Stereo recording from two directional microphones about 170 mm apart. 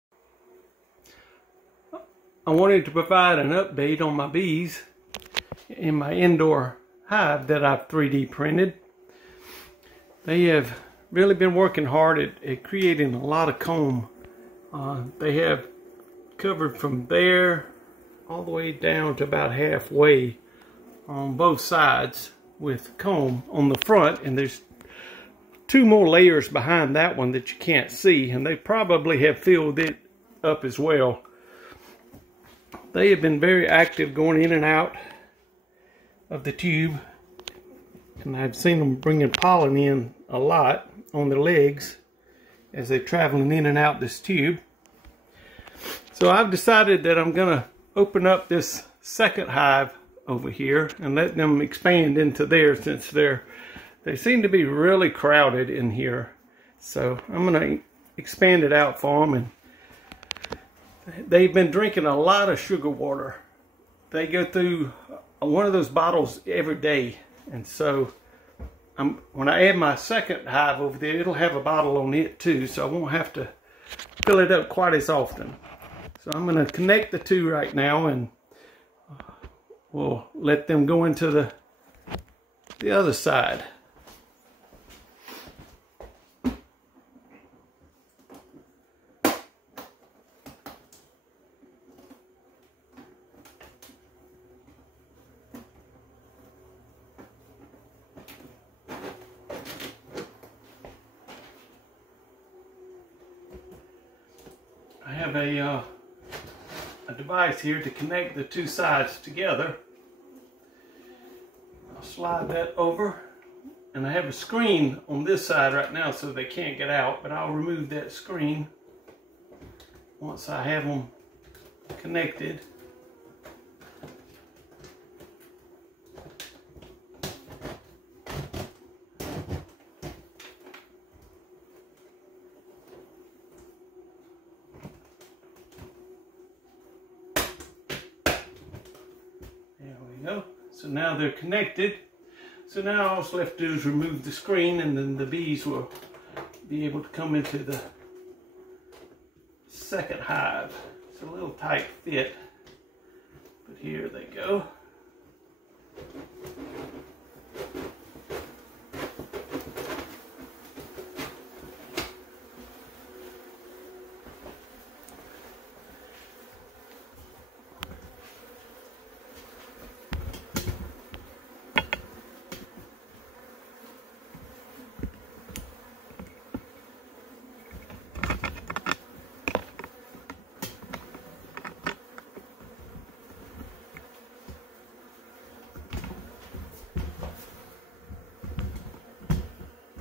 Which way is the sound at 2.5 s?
Centre (ahead or behind).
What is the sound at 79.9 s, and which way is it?
Speech, centre (ahead or behind).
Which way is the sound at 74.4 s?
20° left (ahead or behind).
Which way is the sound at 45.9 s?
Centre (ahead or behind).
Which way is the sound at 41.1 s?
15° right (ahead or behind).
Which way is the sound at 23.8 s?
5° left (ahead or behind).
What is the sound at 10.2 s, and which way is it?
Speech, 5° left (ahead or behind).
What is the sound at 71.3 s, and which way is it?
Speech, 5° left (ahead or behind).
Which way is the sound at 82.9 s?
Centre (ahead or behind).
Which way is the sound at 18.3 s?
20° left (ahead or behind).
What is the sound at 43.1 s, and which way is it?
A man's voice, centre (ahead or behind).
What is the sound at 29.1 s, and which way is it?
A man's voice, centre (ahead or behind).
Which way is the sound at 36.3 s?
5° right (ahead or behind).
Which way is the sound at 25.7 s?
20° left (ahead or behind).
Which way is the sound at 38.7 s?
5° right (ahead or behind).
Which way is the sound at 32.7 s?
10° left (ahead or behind).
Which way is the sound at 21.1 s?
Centre (ahead or behind).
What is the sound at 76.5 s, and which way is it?
Speech, 15° left (ahead or behind).